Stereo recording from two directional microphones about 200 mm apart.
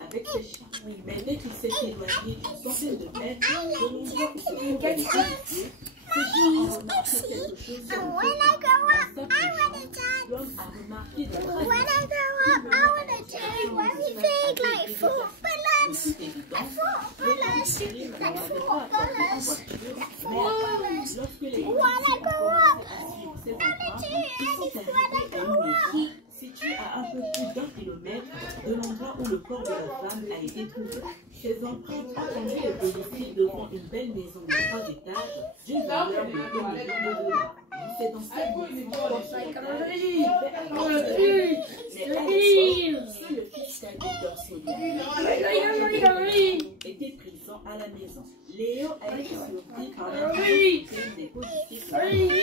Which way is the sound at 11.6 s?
50° right (ahead or behind).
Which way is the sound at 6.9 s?
60° right (ahead or behind).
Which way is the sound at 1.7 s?
45° right (ahead or behind).